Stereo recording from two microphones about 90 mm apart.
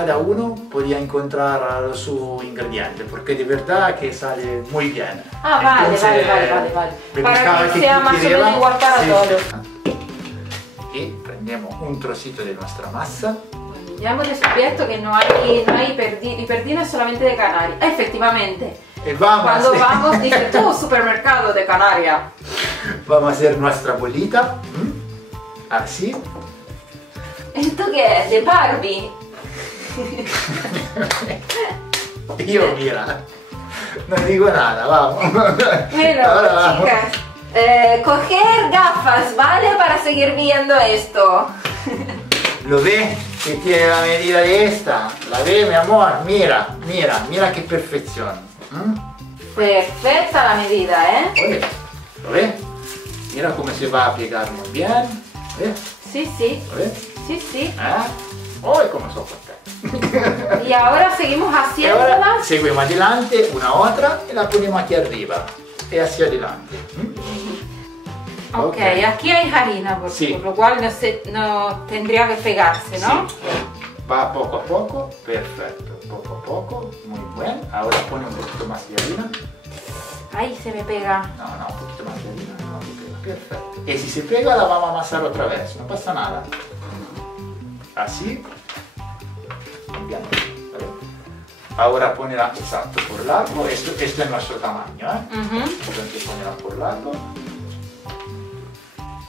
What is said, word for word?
Cada uno podía encontrar su ingrediente, porque de verdad que sale muy bien. Ah, vale, Entonces, vale, vale, vale, vale. Para que, que sea más o menos igual para sí, todos. Y prendemos un trocito de nuestra masa. Ya hemos descubierto que no hay, no hay hiperdino, hiperdino es solamente de Canarias. Efectivamente. Eh, vamos Cuando vamos, dice tú, supermercado de Canarias. Vamos a hacer nuestra bolita. Así. ¿Esto qué es? ¿De Barbie? Io mira, non dico nada, vamos. Bueno, ahora vamos. Chicas, eh, coger gafas, ¿vale? Para seguir viendo esto. ¿Lo ves? Que tiene la medida de esta. ¿La ves, mi amor? Mira, mira, mira qué perfección. ¿Mm? Perfecta la medida, ¿eh? Oye, ¿lo ves? Mira cómo se va a aplicar muy bien. ¿Ves? Sí, sí. ¿Lo ves? Sí, sí. ¿Eh? Oh, cómo soportar. Y ahora seguimos haciéndola. Ahora seguimos adelante una otra y la ponemos aquí arriba y hacia adelante. ¿Mm? Ok, okay. Aquí hay harina, por, sí. por lo cual no, se, no tendría que pegarse, ¿no? Sí. Va poco a poco, perfecto, poco a poco, muy bien. Ahora pone un poquito más de harina. Ahí se me pega. No, no, un poquito más de harina, no se pega, perfecto. Y si se pega la vamos a amasar otra vez, no pasa nada. Así. Bien. Ahora ponela exacto por largo, esto, esto es nuestro tamaño, ¿eh? Uh-huh. Entonces ponela por largo.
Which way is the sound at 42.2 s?
Centre (ahead or behind).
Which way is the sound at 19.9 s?
Centre (ahead or behind).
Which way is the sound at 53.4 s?
10° right (ahead or behind).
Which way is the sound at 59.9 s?
5° right (ahead or behind).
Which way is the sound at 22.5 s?
Centre (ahead or behind).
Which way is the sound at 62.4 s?
Centre (ahead or behind).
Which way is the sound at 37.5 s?
25° right (ahead or behind).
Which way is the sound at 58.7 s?
5° right (ahead or behind).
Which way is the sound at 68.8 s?
Centre (ahead or behind).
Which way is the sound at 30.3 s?
Centre (ahead or behind).